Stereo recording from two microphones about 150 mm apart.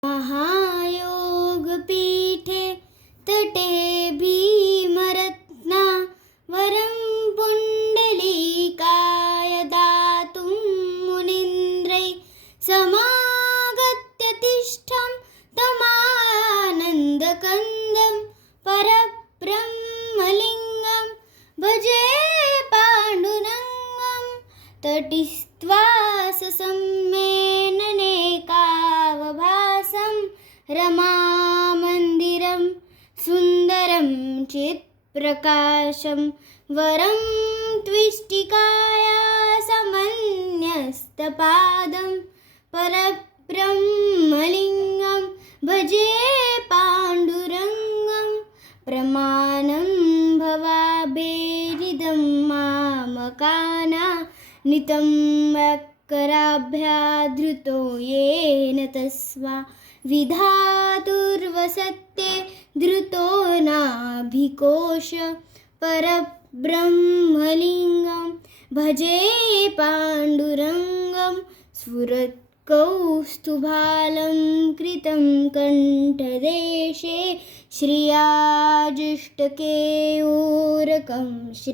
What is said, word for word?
महायोगपीठे तटे भीमरत्ना वरं पुण्डलीकाय दातुं मुनीन्द्रै समागत्य तिष्ठं तमानन्दकन्दं परब्रह्मलिङ्गं भजे पाण्डुरङ्गं तटिस्त्वा सम्मेननेकावभासं रमामन्दिरं सुन्दरं चित्प्रकाशं वरं त्विष्टिकाया समन्यस्तपादं परब्रह्मलिङ्गं भजे पाण्डुरङ्गं प्रमाणं भवाभेरिदं मामकाना नितं वक्राभ्याधृतो येन तस्वा विधातुर्वसत्ते धृतो नाभिकोश परब्रह्मलिङ्गं भजे पाण्डुरङ्गं स्फुरत्कौस्तुभालं कृतं कण्ठदेशे श्रियाजुष्टकेयूरकं श्री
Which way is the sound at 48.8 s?
45° left (ahead or behind).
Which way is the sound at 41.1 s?
40° left (ahead or behind).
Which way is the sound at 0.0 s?
40° left (ahead or behind).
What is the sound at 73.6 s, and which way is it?
Child singing, 40° left (ahead or behind).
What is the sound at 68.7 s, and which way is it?
Child singing, 40° left (ahead or behind).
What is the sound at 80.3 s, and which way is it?
Music, 15° left (ahead or behind).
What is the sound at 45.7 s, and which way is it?
Child singing, 45° left (ahead or behind).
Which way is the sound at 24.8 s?
45° left (ahead or behind).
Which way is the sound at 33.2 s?
50° left (ahead or behind).